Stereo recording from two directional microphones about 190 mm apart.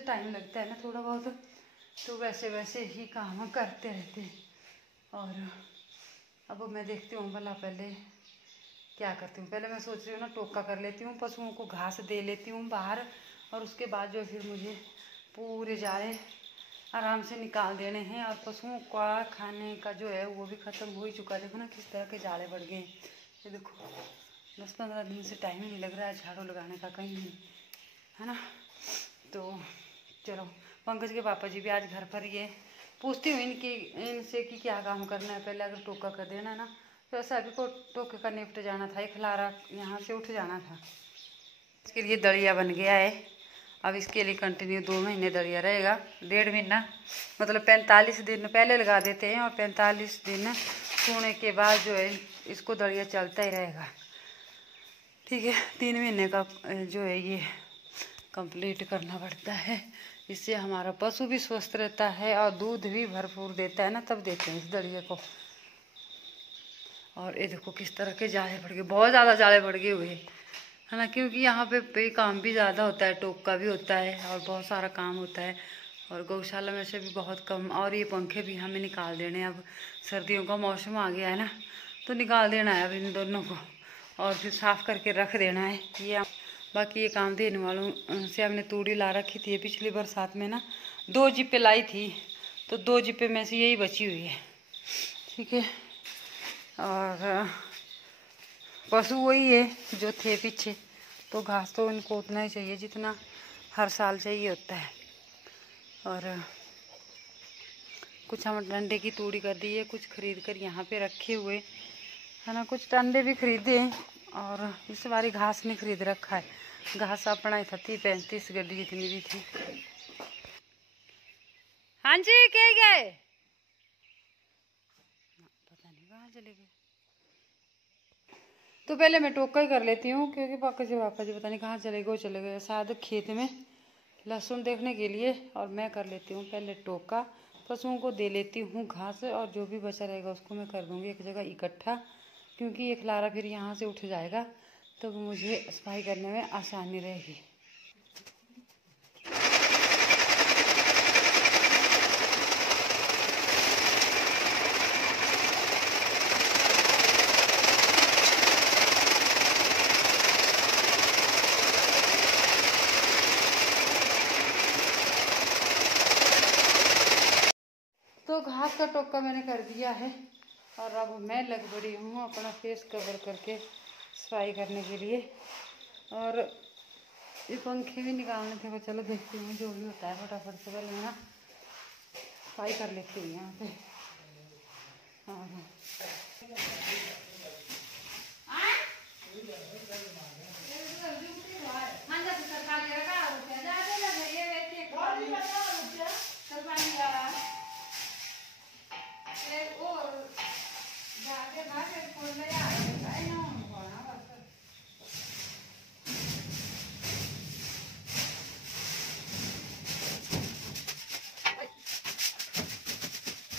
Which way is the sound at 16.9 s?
10° right (ahead or behind).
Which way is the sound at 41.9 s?
Centre (ahead or behind).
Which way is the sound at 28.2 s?
10° right (ahead or behind).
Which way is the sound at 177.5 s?
5° right (ahead or behind).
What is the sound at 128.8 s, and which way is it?
A woman's voice, 5° right (ahead or behind).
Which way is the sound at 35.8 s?
15° right (ahead or behind).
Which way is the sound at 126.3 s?
Centre (ahead or behind).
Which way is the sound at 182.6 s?
5° right (ahead or behind).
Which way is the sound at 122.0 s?
5° left (ahead or behind).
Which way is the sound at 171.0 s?
Centre (ahead or behind).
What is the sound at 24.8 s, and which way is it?
A man's voice, 10° right (ahead or behind).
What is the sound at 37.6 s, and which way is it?
Speech, 5° right (ahead or behind).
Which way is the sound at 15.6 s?
5° right (ahead or behind).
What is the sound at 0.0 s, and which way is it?
A woman's voice, 20° right (ahead or behind).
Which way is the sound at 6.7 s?
15° right (ahead or behind).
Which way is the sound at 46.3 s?
15° right (ahead or behind).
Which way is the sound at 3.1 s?
25° right (ahead or behind).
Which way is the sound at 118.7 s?
10° right (ahead or behind).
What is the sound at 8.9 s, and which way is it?
A man's voice, 15° right (ahead or behind).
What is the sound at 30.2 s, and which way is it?
A man's voice, 10° right (ahead or behind).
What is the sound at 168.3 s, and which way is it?
A woman's voice, 20° left (ahead or behind).